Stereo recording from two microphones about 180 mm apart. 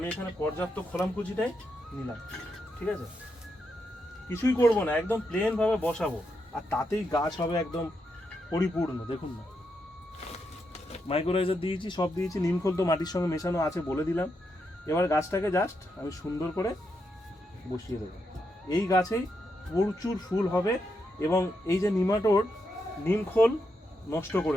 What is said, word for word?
আমি এখানে পর্যাপ্ত খোলাম কুচিটাই নিলাম, ঠিক আছে? কিছুই করব না, একদম প্লেন ভাবে বসাবো, আর তাতেই গাছ হবে একদম পরিপূর্ণ। দেখুন না, মাইক্রোরাইজার দিয়েছি, সব দিয়েছি, নিমখোল তো মাটির সঙ্গে মেশানো আছে বলে দিলাম। এবার গাছটাকে জাস্ট আমি সুন্দর করে বসিয়ে দেবো। এই গাছেই প্রচুর ফুল হবে, এবং এই যে নিমাটোড নিমখোল নষ্ট করে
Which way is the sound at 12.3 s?
20° left (ahead or behind).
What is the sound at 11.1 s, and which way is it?
A man's voice, 30° left (ahead or behind).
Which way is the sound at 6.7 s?
15° left (ahead or behind).